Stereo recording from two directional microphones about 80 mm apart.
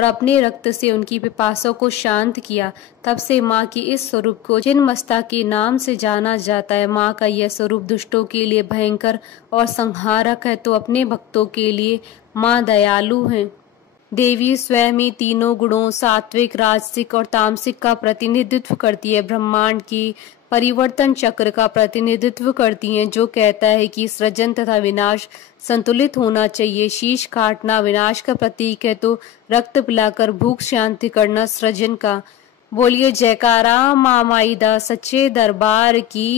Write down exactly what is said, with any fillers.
और अपने रक्त से उनकी पिपासा को शांत किया। तब से माँ के इस स्वरूप को छिन्नमस्ता के नाम से जाना जाता है। माँ का यह स्वरूप दुष्टों के लिए भयंकर और संहारक है, तो अपने भक्तों के लिए माँ दयालु है। देवी स्वयं ही तीनों गुणों सात्विक, राजसिक और तामसिक का प्रतिनिधित्व करती है। ब्रह्मांड की परिवर्तन चक्र का प्रतिनिधित्व करती हैं, जो कहता है कि सृजन तथा विनाश संतुलित होना चाहिए। शीश काटना विनाश का प्रतीक है, तो रक्त पिलाकर भूख शांति करना सृजन का। बोलिए जयकारा माँ माई दा सच्चे दरबार की।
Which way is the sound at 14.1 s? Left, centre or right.
Left.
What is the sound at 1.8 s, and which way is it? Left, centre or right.
A woman's voice, centre.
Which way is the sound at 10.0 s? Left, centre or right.
Centre.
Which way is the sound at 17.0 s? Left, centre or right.
Left.